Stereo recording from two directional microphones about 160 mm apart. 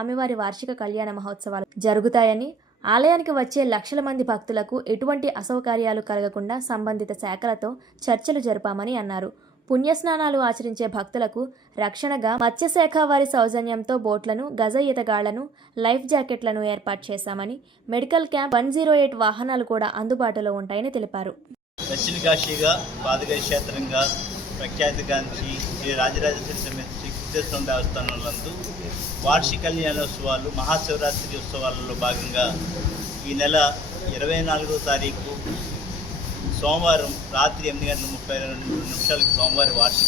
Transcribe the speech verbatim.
స్వామివారి వార్షిక కళ్యాణ మహోత్సవాలు జరుగుతాయని, ఆలయానికి వచ్చే లక్షల మంది భక్తులకు ఎటువంటి అసౌకర్యాలు కలగకుండా సంబంధిత శాఖలతో చర్చలు జరిపామని అన్నారు. పుణ్యస్నానాలు ఆచరించే భక్తులకు రక్షణగా మత్స్యశాఖ వారి సౌజన్యంతో బోట్లను, గజ ఈతగాళ్లను, లైఫ్ జాకెట్లను ఏర్పాటు చేశామని, medical camp one zero eight వాహనాలు కూడా అందుబాటులో ఉంటాయని తెలిపారు. దక్షిణ కాశీగా పాదగయ క్షేత్రంగా ప్రఖ్యాతిగాంచి శ్రీ రాజరాజేశ్వరి సమేత శ్రీ సిద్ధేశ్వర దేవస్థానంలందు వార్షిక కళ్యాణోత్సవాలు మహాశివరాత్రి ఉత్సవాలలో భాగంగా ఈ నెల ఇరవై నాలుగో తారీఖు సోమవారం రాత్రి ఎనిమిది గంటల ముప్పై రెండు నిమిషాలకి సోమవారం వార్షిక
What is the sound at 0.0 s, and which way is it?
A woman's voice, 25° right (ahead or behind).